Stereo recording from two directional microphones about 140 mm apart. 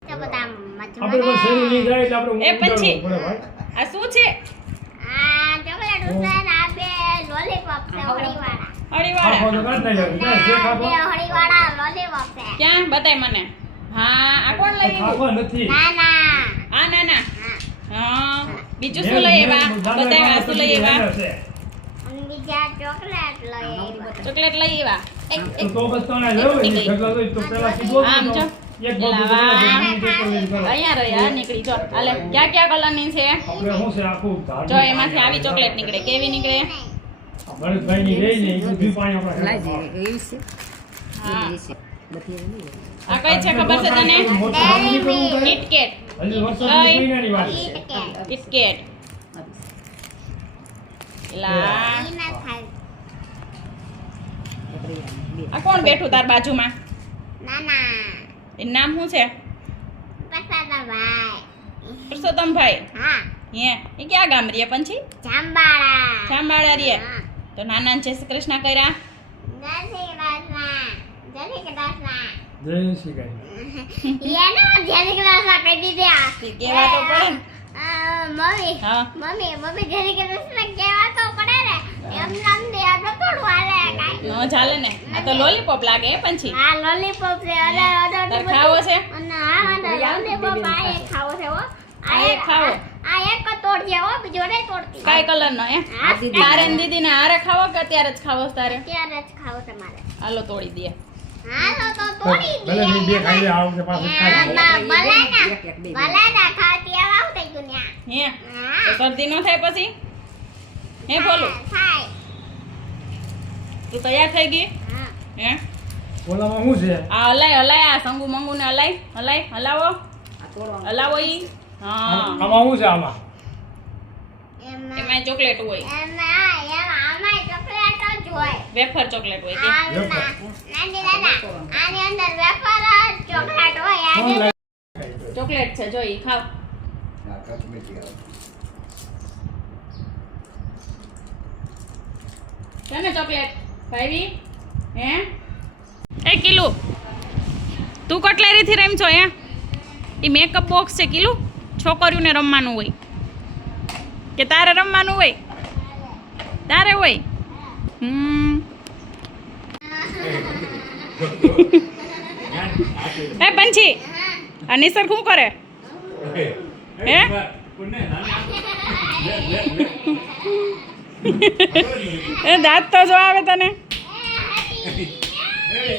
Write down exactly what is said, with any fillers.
આપણે તો શેરી લઈ જાય એટલે આપણે એ પછી આ શું છે આ ચોકલેટ ઉસાન આ બે લોલીપોપ છે હળીવાળા હળીવાળા આ કોણ જાય જે ખાબો હળીવાળા લોલીપોપ છે ક્યાં બતાય મને હા આ કોણ લઈ આવ્યું નથી ના ના આ ના ના હા બીજું શું લઈ આવ્યા બતાય આ શું લઈ આવ્યા બીજા ચોકલેટ લઈ આવ્યા ચોકલેટ લઈ આવ્યા એક એક તો બસ તો ના લેવું ઢગલા તો પેલા કીધું આમ જો એક બાબુ અહીંયા રહ્યા નીકળી જો આલે ક્યાં ક્યાં કલરની છે આપણે શું છે આખું જો એમાંથી આવી ચોકલેટ નીકળે કેવી નીકળે ભરતભાઈ ની રહી ને દૂધ પાણી આપણે લાઈ દે એવી છે હા આ કઈ છે ખબર છે તને કિટકેટ હજી વર્ષો મહિનાની વાત છે કિટકેટ લા આ કોણ બેઠું તાર બાજુમાં નાના એ નામ શું છે પરસોત્તમભાઈ પરસોત્તમભાઈ હા હે એ ક્યાં ગામ રે પંછી જામબાળા જામબાળા રે તો નાના જય શ્રી કૃષ્ણ કર્યા જય શ્રી કૃષ્ણ જય શ્રી કૃષ્ણ જય શ્રી કૃષ્ણ યાનો જય શ્રી કૃષ્ણ કહી દીધા કેવા તો પડે મમ્મી મમ્મી મમ્મી જય શ્રી કૃષ્ણ કેવા તો પડે ને એમ નામ દે આપણે થોડું હાલે કાઈ નો ચાલે ને આ તો લોલીપોપ લાગે પંછી હા લોલીપોપ છે અરે અરે ખાવો છે અને હા લોલીપોપ આ એક ખાવો છે હો આ એક ખાવો આ એક તોડજે હો બીજો નહીં તોડતી કાઈ કલર નો હે તારે ને દીદી ને આરે ખાવો કે ત્યારે જ ખાવો તારે ત્યારે જ ખાવો તમારે હાલો તોડી દે હાલો તો તોડી દે ભલે ની બે ખાઈ આવ કે પાછો ખાઈ ના ભલે ના ભલે ના ખાતી આવ થઈ ગયું ને હે તો શરદી નો થાય પછી હે બોલો થાય તું તૈયાર થઈ ગઈ હા હે બોલામાં શું છે આ હલાય હલાય આ સંગુ મંગુ ને હલાય હલાય હલાવો આ તોડો હલાવો ઈ હા આમાં શું છે આમાં એમાં ચોકલેટ હોય એમાં એમાં આમાં ચોકલેટ જ હોય વેફર ચોકલેટ હોય કે નાની નાના આની અંદર વેફર ચોકલેટ હોય આ ચોકલેટ છે જોઈ ખાવ હા કસ્મેટિક આવે કેને ચોકલેટ ભાઈ હે એ કિલુ તું કટલેરી થી રમ છો હે ઈ મેકઅપ બોક્સ છે કિલુ છોકરીઓને રમવાનું હોય કે તારે રમવાનું હોય તારે હોય હમ એ પંછી અનિસર શું કરે હે એ દાંત તો જો આવે તને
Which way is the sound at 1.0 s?
Centre (ahead or behind).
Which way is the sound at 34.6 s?
30° right (ahead or behind).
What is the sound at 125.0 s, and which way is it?
A woman's voice, 50° right (ahead or behind).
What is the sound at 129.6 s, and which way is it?
A child's voice, 5° right (ahead or behind).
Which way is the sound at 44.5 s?
Centre (ahead or behind).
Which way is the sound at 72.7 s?
20° left (ahead or behind).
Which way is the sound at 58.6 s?
45° right (ahead or behind).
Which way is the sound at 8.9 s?
50° right (ahead or behind).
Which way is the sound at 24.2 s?
30° right (ahead or behind).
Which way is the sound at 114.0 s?
55° right (ahead or behind).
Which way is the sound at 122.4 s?
40° left (ahead or behind).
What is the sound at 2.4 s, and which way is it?
Speech, 50° right (ahead or behind).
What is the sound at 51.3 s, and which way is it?
Speech, 40° right (ahead or behind).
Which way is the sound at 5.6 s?
5° right (ahead or behind).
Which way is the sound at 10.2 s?
15° right (ahead or behind).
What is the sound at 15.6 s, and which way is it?
Speech, centre (ahead or behind).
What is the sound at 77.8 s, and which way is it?
Child singing, 15° right (ahead or behind).